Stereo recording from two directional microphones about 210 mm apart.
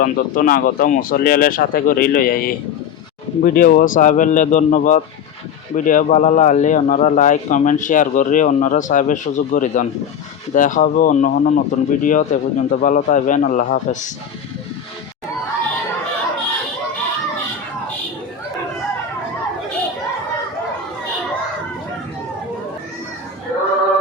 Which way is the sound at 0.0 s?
45° left (ahead or behind).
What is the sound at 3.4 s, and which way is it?
A man's voice, 45° left (ahead or behind).